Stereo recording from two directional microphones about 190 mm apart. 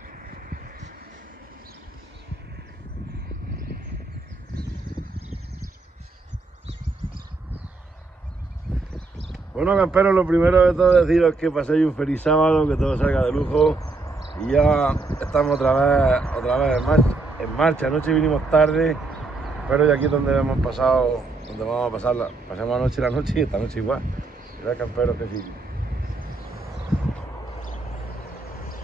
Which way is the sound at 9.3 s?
5° right (ahead or behind).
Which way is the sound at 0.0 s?
50° right (ahead or behind).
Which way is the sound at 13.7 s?
15° left (ahead or behind).